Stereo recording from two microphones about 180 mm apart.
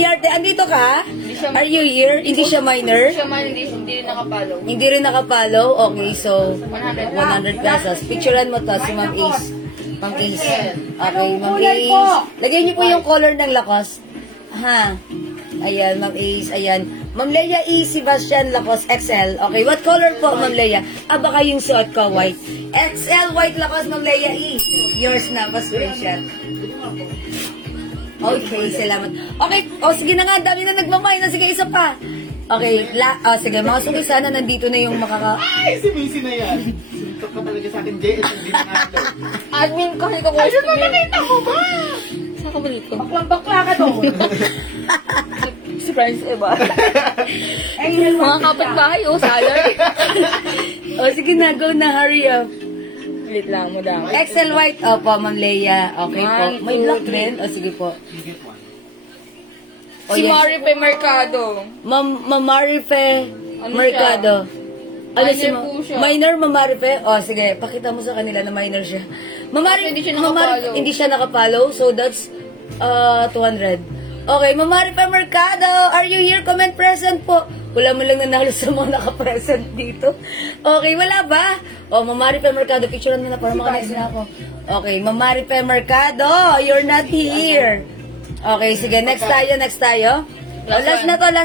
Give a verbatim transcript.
Arte, andito ka? Are you here? Hindi siya minor? Hindi siya minor, hindi, hindi rin nakapalo. Hindi rin nakapalo? Okay, so one hundred pesos. Picturean mo to, si Ma'am Ace. Ma'am Ace. Okay, Ma'am Ace. Lagyan niyo po yung color ng Lacoste. Ha? Ayan, Ma'am Ace. Ayan. Ma'am Leia E. Sebastian Lacoste X L. Okay, what color po, Ma'am Leia? Ah, baka yung suot ko, white. X L white Lacoste, Ma'am Leia E. Yours na, pa-screenshot. Okay, salamat. Okay, o oh, sige na nga, dami na nagmamay na. Sige, isa pa. Okay, la, oh, sige, mga suki, sana nandito na yung makaka... Ay, si Macy na yan. Sintok ka talaga sa akin, J S, hindi na nga. Admin ko, hindi ko question. Ano ba nakita mo ba? Saan ka ba dito? Baklang-bakla ka doon. Surprise, Eva. Mga kapatbahay, oh, salary. O, oh, sige na, go na, hurry up. Ulit lang mo daw. X L white. Opo, Ma'am Leia. Okay po. May black din? O, sige po. O, si yes. Marife Mercado. Ma'am Ma Marife ano Mercado. Ano minor si Ma po siya. Minor, Ma'am Marife? O, sige. Pakita mo sa kanila na minor siya. Ma'am Marife, hindi siya nakapalo. Hindi siya nakapalo. So, that's uh, two hundred. Okay, Ma'am Marife Mercado. Are you here? Comment present po. Wala mo lang nanalo sa mga naka-present dito. Okay, wala ba? O, Ma'am Marife Mercado, picturean mo na para makanext na ako. Okay, Ma'am Marife Mercado, you're not here. Okay, sige, next tayo, next tayo. O, last na to, last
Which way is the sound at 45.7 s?
30° left (ahead or behind).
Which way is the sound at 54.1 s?
25° left (ahead or behind).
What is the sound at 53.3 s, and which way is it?
Speech, 40° left (ahead or behind).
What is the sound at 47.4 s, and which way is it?
A man's voice, 25° left (ahead or behind).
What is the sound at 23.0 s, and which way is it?
A woman's voice, 25° left (ahead or behind).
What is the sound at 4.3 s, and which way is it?
Speech, 25° left (ahead or behind).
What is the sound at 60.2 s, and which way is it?
A man's voice, 30° left (ahead or behind).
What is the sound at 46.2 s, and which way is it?
Speech, 15° left (ahead or behind).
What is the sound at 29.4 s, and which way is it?
A woman's voice, 30° left (ahead or behind).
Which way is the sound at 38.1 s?
25° left (ahead or behind).